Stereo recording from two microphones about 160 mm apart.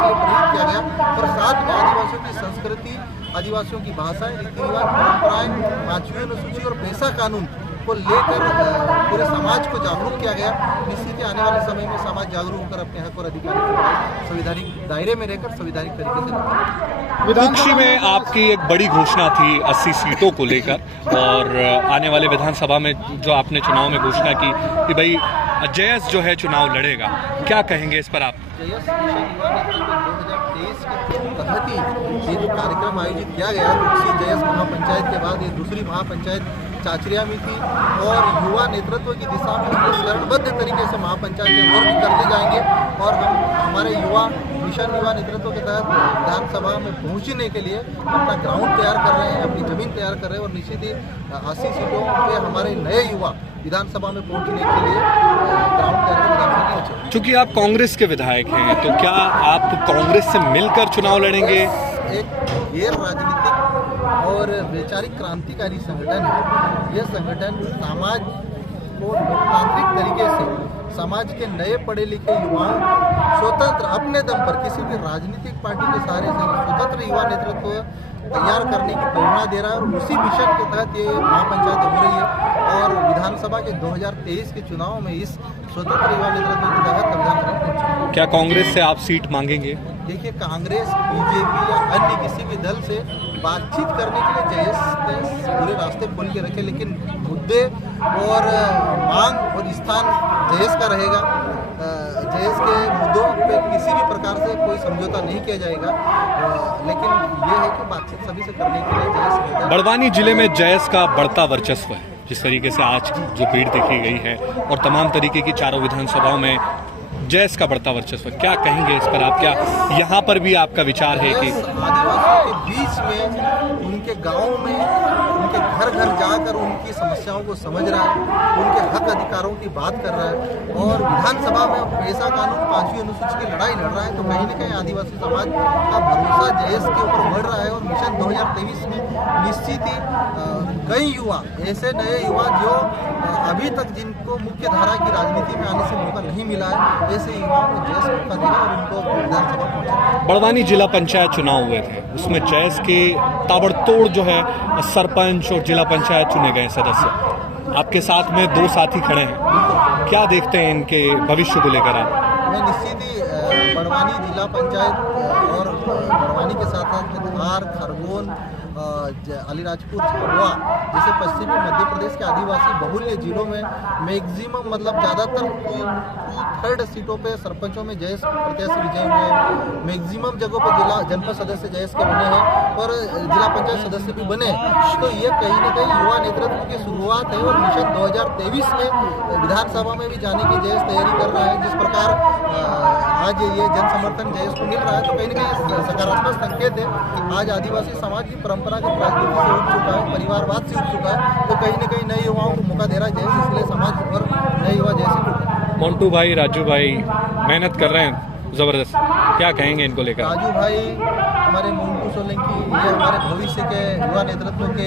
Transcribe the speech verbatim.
प्रयोग किया गया, और साथ में आदिवासियों की संस्कृति, आदिवासियों की भाषाएं, रीति रिवाज, परंपराएं, पांचवी अनुसूची और पेशा कानून को लेकर पूरे समाज को जागरूक किया गया। निश्चित ही आने वाले समय में समाज जागरूक होकर अपने हक और अधिकार संवैधानिक दायरे में रहकर संवैधानिक तरीके से। विधानसभा में आपकी एक बड़ी घोषणा थी अस्सी सीटों को लेकर, और आने वाले विधानसभा में जो आपने चुनाव में घोषणा की कि भाई जयस जो है चुनाव लड़ेगा, क्या कहेंगे इस पर आप? जयस दो हज़ार तेईस के तहत ही ये जो कार्यक्रम आयोजित किया गया, उसी जयस महापंचायत के बाद ये दूसरी महापंचायत चाचरिया में थी, और युवा नेतृत्व की दिशा में हम चरणबद्ध तरीके से महापंचायतें और भी करते जाएंगे, और हम हमारे युवा मिशन युवा नेतृत्व के तहत विधानसभा में पहुंचने के लिए अपना ग्राउंड तैयार कर रहे हैं, अपनी जमीन तैयार कर रहे हैं, और निश्चित ही अस्सी सीटों पे हमारे नए युवा विधानसभा में पहुंचने के लिए ग्राउंड तैयार कर। चूँकि आप कांग्रेस के विधायक हैं, तो क्या आप कांग्रेस से मिलकर चुनाव लड़ेंगे? एक गैर राजनीतिक और वैचारिक क्रांतिकारी संगठन है। यह संगठन समाज को लोकतांत्रिक तरीके से समाज के नए पढ़े लिखे युवाओं स्वतंत्र अपने दम पर किसी भी राजनीतिक पार्टी के सहारे से स्वतंत्र युवा नेतृत्व तैयार करने की प्रेरणा दे रहा है, और उसी मिशन के तहत ये महापंचायत हो रही है। और विधानसभा के दो हज़ार तेईस के चुनाव में इस स्वतंत्र युवा नेतृत्व के तहत विधानसभा पहुंचे। क्या कांग्रेस से आप सीट मांगेंगे? देखिए, कांग्रेस, बीजेपी या अन्य किसी भी दल से बातचीत करने के लिए जयस ने पूरे रास्ते खोल के रखे, लेकिन मुद्दे और मांग और स्थान जयस का रहेगा। जयस के मुद्दों पे किसी भी प्रकार से कोई समझौता नहीं किया जाएगा, लेकिन ये है कि बातचीत सभी से करने के लिए जयस। बड़वानी जिले में जयस का बढ़ता वर्चस्व है, जिस तरीके से आज जो भीड़ देखी गई है, और तमाम तरीके की चारों विधानसभाओं में जयस का बढ़ता वर्चस्व, क्या कहेंगे इस पर आप? क्या यहाँ पर भी आपका विचार है कि आदिवासियों के बीच में, उनके गाँव में, उनके घर घर जाकर उनकी समस्याओं को समझ रहा है, उनके हक अधिकारों की बात कर रहा है, और विधानसभा में पेशा कानून पांचवी अनुसूची की लड़ाई लड़ रहा है, तो कहीं न कहीं आदिवासी समाज का भरोसा जयस के ऊपर बढ़ रहा है। और मिशन दो हज़ार तेईस में निश्चित ही कई युवा, ऐसे नए युवा जो अभी तक जिनको मुख्य धारा की राजनीति में आने से मौका नहीं मिला है, ऐसे युवाओं को जयस मौका देगा और उनको विधानसभा पहुंचाएगा। बड़वानी जिला पंचायत चुनाव हुए थे, उसमें जयस के ताबड़तोड़ जो है सरपंच और जिला पंचायत चुने गए सदस्य, आपके साथ में दो साथी खड़े हैं, क्या देखते हैं इनके भविष्य को लेकर आप? मैं निश्चित ही बड़वानी जिला पंचायत और बड़वानी के साथ साथ में धार, खरगोन, अलीराजपुर, झाबुआ जैसे पश्चिमी मध्य प्रदेश के आदिवासी बहुल्य जिलों में मैक्सिमम मतलब ज़्यादातर थर्ड सीटों पे सरपंचों में जयस प्रत्याशी विजय हुए हैं। मैक्सिमम जगहों पर जिला जनपद सदस्य जयस के बने हैं और जिला पंचायत सदस्य भी बने। तो ये कहीं न कहीं युवा नेतृत्व की शुरुआत है और मिशन दो हज़ार तेईस में विधानसभा में भी जाने की जयस तैयारी कर रहा है। जिस प्रकार आज ये जन समर्थन जयस को मिल रहा है तो कहीं न कहीं सकारात्मक संकेत है। आज आदिवासी समाज की परंपरागत राजनीति से उठ चुका है, परिवारवाद से उठ चुका है, तो कहीं न कहीं नए युवाओं को मौका दे रहा है जयस, इसलिए समाज पर नए युवा जयस। मोन्टू भाई, राजू भाई मेहनत कर रहे हैं ज़बरदस्त, क्या कहेंगे इनको लेकर? राजू भाई, हमारे मोन्टू सोलंकी, ये हमारे भविष्य के युवा नेतृत्व के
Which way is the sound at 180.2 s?
25° left (ahead or behind).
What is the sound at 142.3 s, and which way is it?
Speech, 20° left (ahead or behind).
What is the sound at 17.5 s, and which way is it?
A man's voice, 45° left (ahead or behind).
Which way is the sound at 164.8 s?
Centre (ahead or behind).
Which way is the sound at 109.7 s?
45° left (ahead or behind).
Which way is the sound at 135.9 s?
25° left (ahead or behind).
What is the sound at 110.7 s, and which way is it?
Speech, 45° left (ahead or behind).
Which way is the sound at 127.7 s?
20° left (ahead or behind).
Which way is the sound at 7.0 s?
30° left (ahead or behind).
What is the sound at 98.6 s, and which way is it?
A woman's voice, centre (ahead or behind).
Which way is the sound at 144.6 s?
25° left (ahead or behind).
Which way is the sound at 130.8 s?
20° left (ahead or behind).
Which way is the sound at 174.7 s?
25° left (ahead or behind).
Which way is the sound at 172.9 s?
30° left (ahead or behind).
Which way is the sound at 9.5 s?
30° left (ahead or behind).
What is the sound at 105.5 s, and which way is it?
Speech, 25° left (ahead or behind).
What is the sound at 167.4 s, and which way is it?
A man's voice, 20° left (ahead or behind).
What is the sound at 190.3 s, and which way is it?
Speech, 30° left (ahead or behind).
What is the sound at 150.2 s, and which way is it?
Speech, 50° left (ahead or behind).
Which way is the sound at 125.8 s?
20° left (ahead or behind).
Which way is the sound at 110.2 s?
20° left (ahead or behind).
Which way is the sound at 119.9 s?
50° left (ahead or behind).